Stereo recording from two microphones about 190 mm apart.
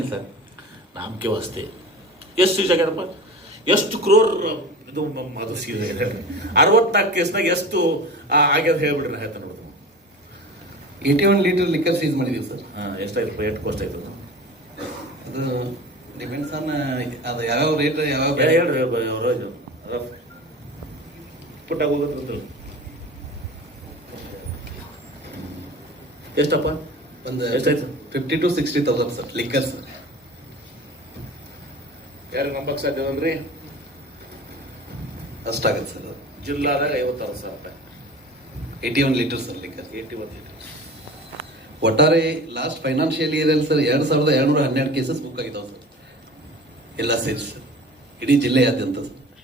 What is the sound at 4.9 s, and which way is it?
A man's voice, 60° right (ahead or behind).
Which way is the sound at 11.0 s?
60° right (ahead or behind).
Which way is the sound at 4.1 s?
40° right (ahead or behind).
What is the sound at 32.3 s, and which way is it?
A man's voice, 55° right (ahead or behind).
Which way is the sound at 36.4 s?
60° right (ahead or behind).